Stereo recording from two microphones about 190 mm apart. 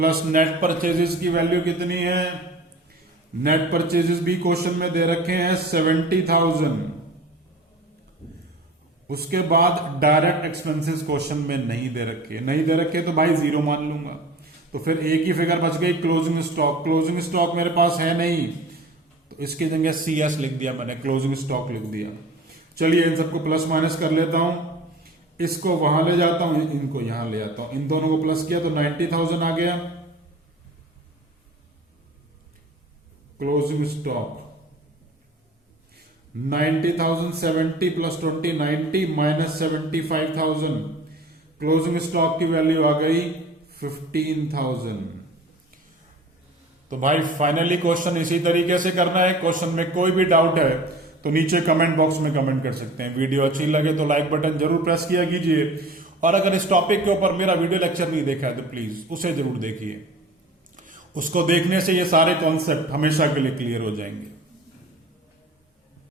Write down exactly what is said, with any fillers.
Plus net purchases की value कितनी है, नेट परचेजेस भी क्वेश्चन में दे रखे हैं सेवेंटी थाउजेंड। उसके बाद डायरेक्ट एक्सपेंसेस क्वेश्चन में नहीं दे रखे, नहीं दे रखे तो भाई जीरो मान लूंगा। तो फिर एक ही फिगर बच गई क्लोजिंग स्टॉक। क्लोजिंग स्टॉक मेरे पास है नहीं, तो इसकी जगह सी एस लिख दिया मैंने, क्लोजिंग स्टॉक लिख दिया। चलिए इन सबको प्लस माइनस कर लेता हूं, इसको वहां ले जाता हूं, इनको यहां ले आता हूं, इन दोनों को प्लस किया तो नाइन्टी थाउजेंड आ गया closing stock. Ninety thousand seventy plus twenty ninety minus seventy five thousand, closing stock की वैल्यू आ गई फिफ्टीन थाउजेंड। तो भाई फाइनली क्वेश्चन इसी तरीके से करना है। क्वेश्चन में कोई भी डाउट है तो नीचे कमेंट बॉक्स में कमेंट कर सकते हैं। वीडियो अच्छी लगे तो लाइक बटन जरूर प्रेस किया कीजिए, और अगर इस टॉपिक के ऊपर मेरा वीडियो लेक्चर नहीं देखा है तो प्लीज उसे जरूर देखिए। उसको देखने से ये सारे कॉन्सेप्ट हमेशा के लिए क्लियर हो जाएंगे।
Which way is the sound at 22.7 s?
55° right (ahead or behind).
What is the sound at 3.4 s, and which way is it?
A man's voice, 55° right (ahead or behind).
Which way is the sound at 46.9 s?
45° right (ahead or behind).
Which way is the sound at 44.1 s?
55° right (ahead or behind).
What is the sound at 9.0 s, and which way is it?
A man's voice, 55° right (ahead or behind).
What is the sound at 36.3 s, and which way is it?
A man's voice, 55° right (ahead or behind).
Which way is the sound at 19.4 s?
50° right (ahead or behind).